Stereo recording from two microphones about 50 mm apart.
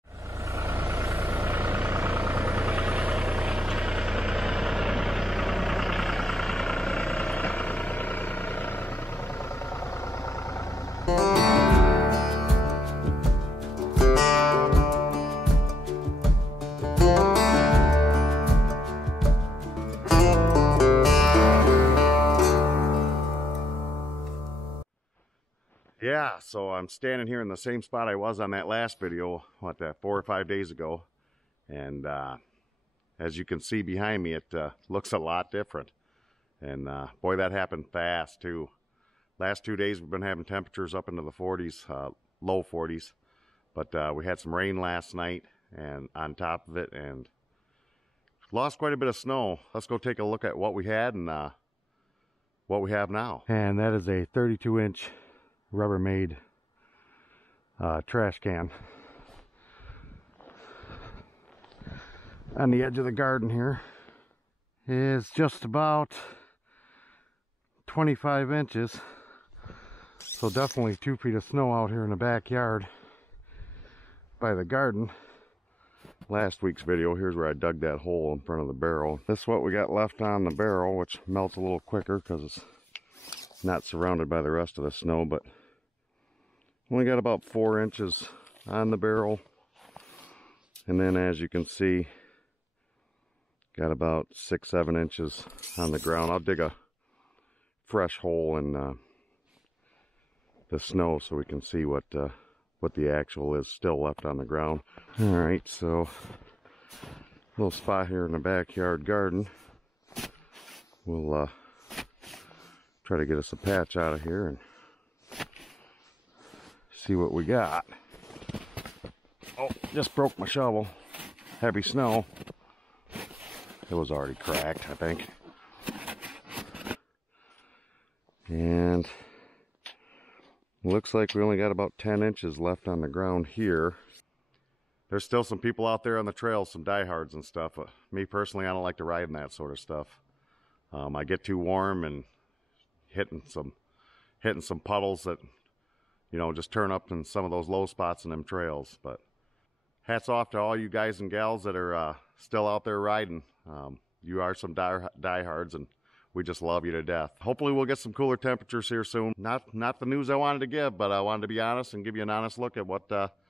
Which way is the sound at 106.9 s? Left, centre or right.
Centre.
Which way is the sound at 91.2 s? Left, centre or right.
Left.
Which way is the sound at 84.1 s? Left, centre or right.
Left.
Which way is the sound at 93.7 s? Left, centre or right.
Left.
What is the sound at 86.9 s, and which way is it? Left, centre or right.
Speech, left.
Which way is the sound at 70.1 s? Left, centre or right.
Left.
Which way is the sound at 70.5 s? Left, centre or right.
Left.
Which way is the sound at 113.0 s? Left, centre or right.
Left.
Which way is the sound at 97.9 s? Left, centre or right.
Left.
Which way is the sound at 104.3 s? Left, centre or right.
Left.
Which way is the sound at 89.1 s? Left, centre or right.
Centre.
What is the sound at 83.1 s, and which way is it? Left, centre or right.
Filing, left.